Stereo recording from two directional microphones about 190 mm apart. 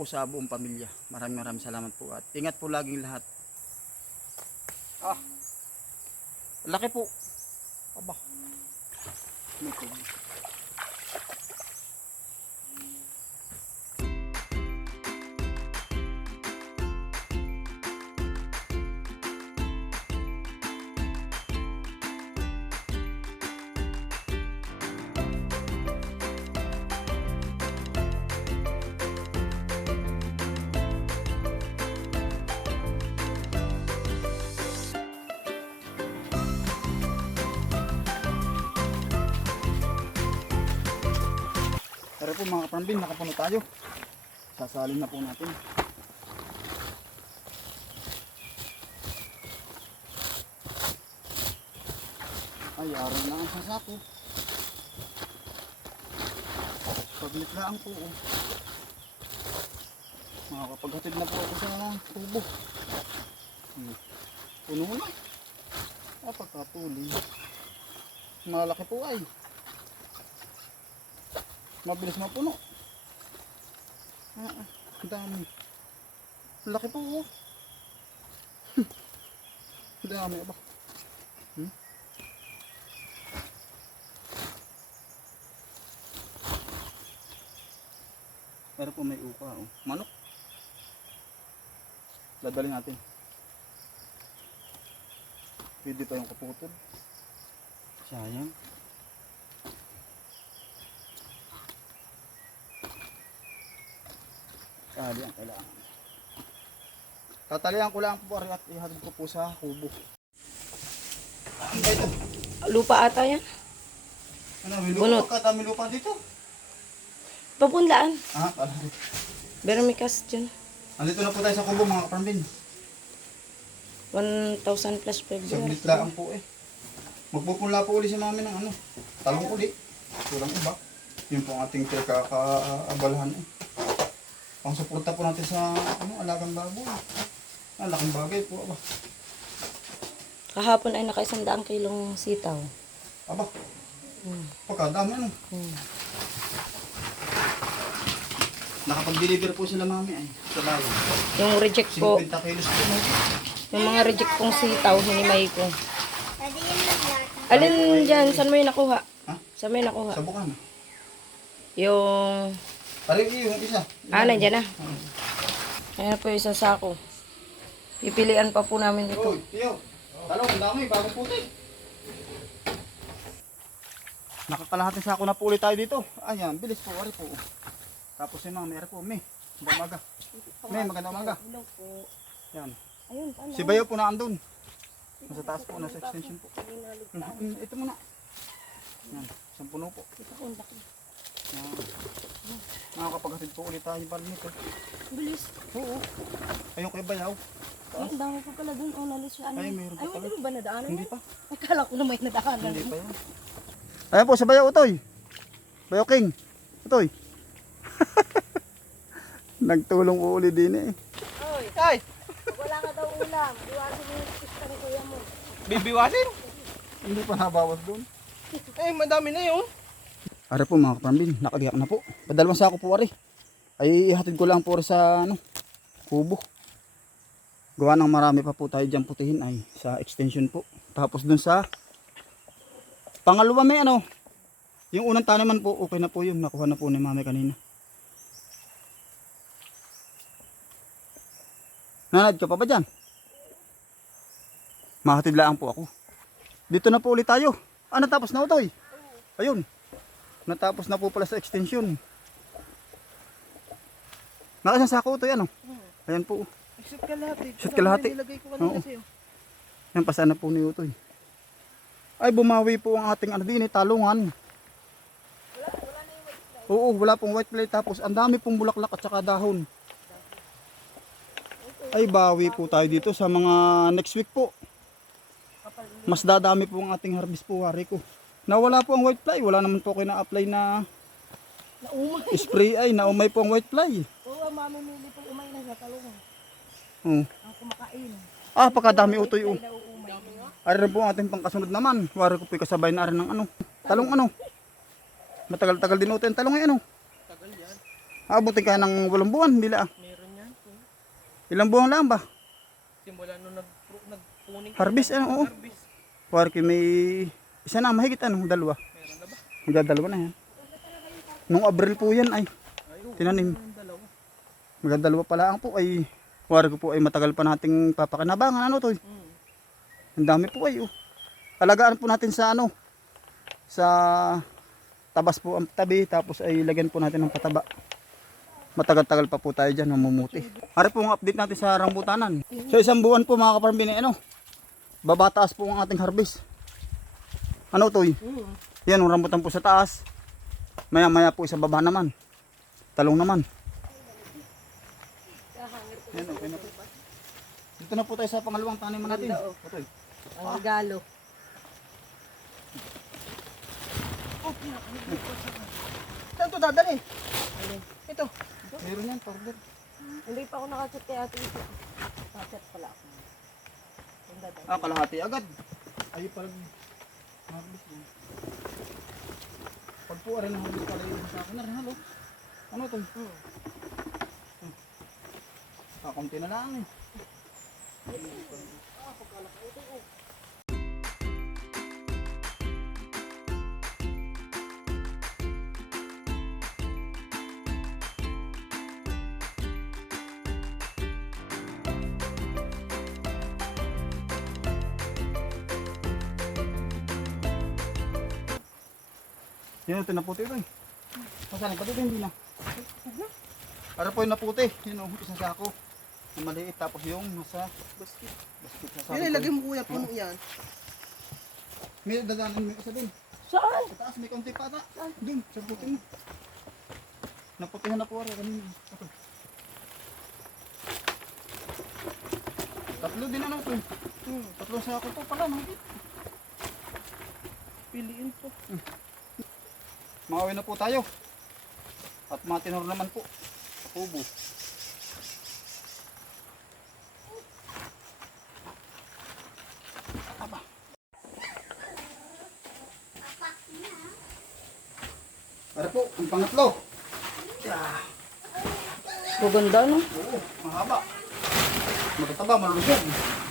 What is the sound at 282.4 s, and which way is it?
Speech, 35° left (ahead or behind).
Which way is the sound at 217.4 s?
10° left (ahead or behind).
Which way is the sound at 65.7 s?
25° right (ahead or behind).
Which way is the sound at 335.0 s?
25° left (ahead or behind).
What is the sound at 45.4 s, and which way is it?
Speech, 15° right (ahead or behind).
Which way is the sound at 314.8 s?
20° left (ahead or behind).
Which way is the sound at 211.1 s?
Centre (ahead or behind).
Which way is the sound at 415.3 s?
55° right (ahead or behind).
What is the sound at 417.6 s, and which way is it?
Speech, centre (ahead or behind).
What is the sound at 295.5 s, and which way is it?
Speech, 10° left (ahead or behind).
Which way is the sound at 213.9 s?
5° left (ahead or behind).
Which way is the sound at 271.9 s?
35° left (ahead or behind).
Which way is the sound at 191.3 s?
25° right (ahead or behind).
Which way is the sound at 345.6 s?
15° right (ahead or behind).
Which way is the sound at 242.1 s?
25° left (ahead or behind).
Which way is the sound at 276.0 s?
30° left (ahead or behind).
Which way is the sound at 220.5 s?
25° left (ahead or behind).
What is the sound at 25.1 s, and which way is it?
Music, centre (ahead or behind).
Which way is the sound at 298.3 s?
15° left (ahead or behind).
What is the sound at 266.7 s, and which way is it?
Speech, 25° left (ahead or behind).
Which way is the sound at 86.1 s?
25° right (ahead or behind).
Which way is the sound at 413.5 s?
35° right (ahead or behind).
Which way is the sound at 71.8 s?
25° right (ahead or behind).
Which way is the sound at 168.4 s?
10° right (ahead or behind).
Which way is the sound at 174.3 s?
Centre (ahead or behind).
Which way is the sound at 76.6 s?
20° right (ahead or behind).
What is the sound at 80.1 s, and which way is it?
Speech, 25° right (ahead or behind).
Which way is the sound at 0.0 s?
Centre (ahead or behind).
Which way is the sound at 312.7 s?
10° left (ahead or behind).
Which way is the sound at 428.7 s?
10° left (ahead or behind).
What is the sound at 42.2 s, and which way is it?
Speech, 10° left (ahead or behind).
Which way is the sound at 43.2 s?
5° right (ahead or behind).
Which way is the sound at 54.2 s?
25° right (ahead or behind).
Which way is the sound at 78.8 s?
25° right (ahead or behind).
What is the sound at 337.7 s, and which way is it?
Speech, 15° left (ahead or behind).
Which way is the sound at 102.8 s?
25° right (ahead or behind).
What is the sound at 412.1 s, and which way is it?
Speech, 50° right (ahead or behind).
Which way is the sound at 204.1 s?
20° left (ahead or behind).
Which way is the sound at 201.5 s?
25° right (ahead or behind).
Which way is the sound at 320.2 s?
15° left (ahead or behind).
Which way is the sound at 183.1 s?
20° right (ahead or behind).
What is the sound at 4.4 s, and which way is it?
Insect, 15° right (ahead or behind).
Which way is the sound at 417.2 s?
25° right (ahead or behind).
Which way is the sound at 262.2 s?
10° left (ahead or behind).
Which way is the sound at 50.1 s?
25° right (ahead or behind).